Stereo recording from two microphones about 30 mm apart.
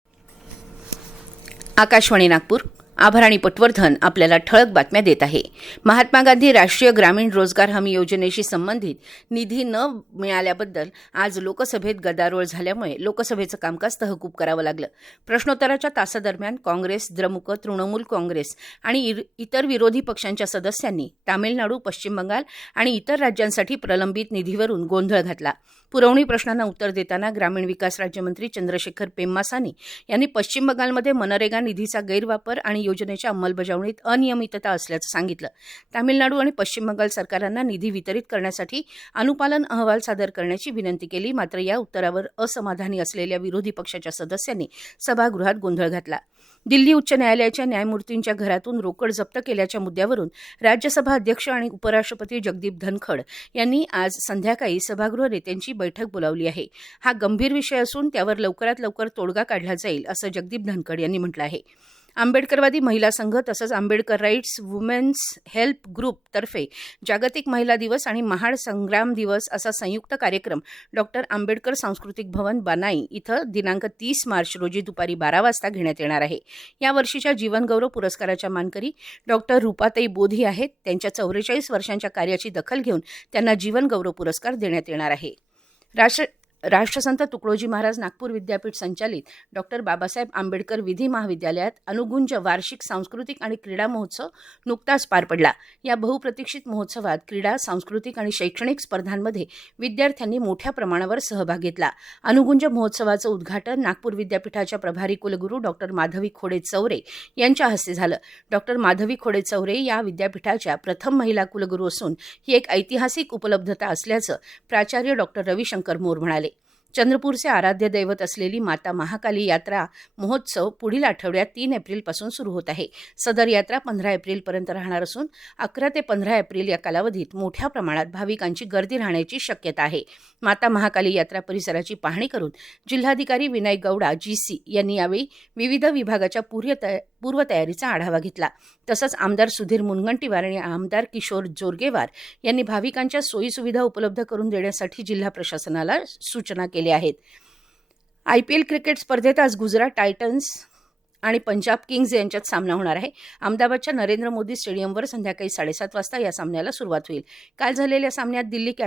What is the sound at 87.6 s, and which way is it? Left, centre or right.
Speech, right.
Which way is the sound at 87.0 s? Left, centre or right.
Centre.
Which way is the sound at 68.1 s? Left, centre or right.
Centre.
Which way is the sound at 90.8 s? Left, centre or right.
Right.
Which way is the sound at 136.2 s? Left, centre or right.
Centre.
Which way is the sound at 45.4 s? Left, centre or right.
Centre.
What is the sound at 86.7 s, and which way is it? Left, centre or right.
Speech, centre.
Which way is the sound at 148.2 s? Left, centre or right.
Right.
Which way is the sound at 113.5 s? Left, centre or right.
Centre.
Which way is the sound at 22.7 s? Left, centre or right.
Centre.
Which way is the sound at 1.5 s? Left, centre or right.
Centre.